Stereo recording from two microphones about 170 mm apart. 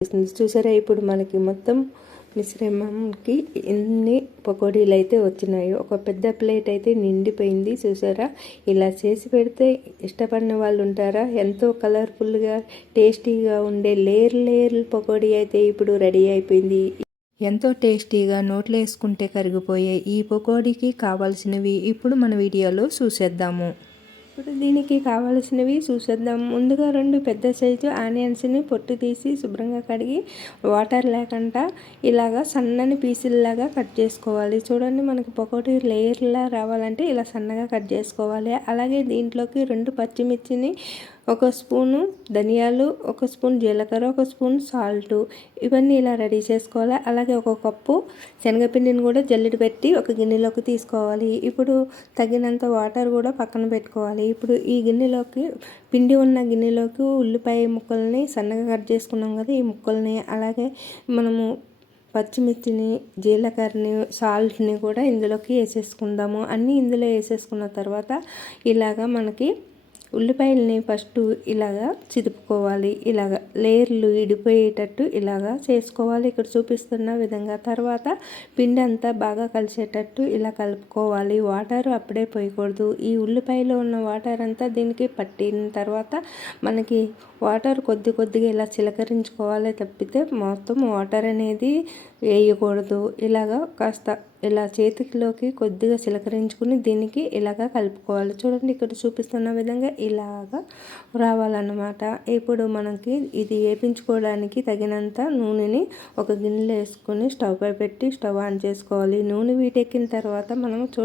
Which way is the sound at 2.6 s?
Centre (ahead or behind).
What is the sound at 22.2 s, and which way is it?
A woman's voice, 20° left (ahead or behind).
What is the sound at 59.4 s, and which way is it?
A woman's voice, 15° left (ahead or behind).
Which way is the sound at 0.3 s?
Centre (ahead or behind).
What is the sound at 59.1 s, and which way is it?
Speech, 5° left (ahead or behind).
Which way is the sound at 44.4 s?
5° left (ahead or behind).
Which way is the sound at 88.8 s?
10° left (ahead or behind).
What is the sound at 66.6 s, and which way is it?
Speech, 10° left (ahead or behind).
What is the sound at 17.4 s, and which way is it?
Speech, 25° left (ahead or behind).